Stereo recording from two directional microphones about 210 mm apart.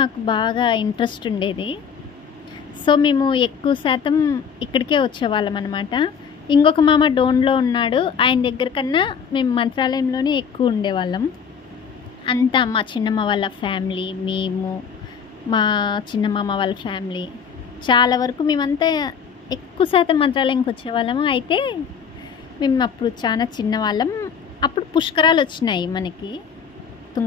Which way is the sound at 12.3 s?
25° left (ahead or behind).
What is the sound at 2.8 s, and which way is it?
A woman's voice, 20° left (ahead or behind).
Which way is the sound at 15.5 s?
20° left (ahead or behind).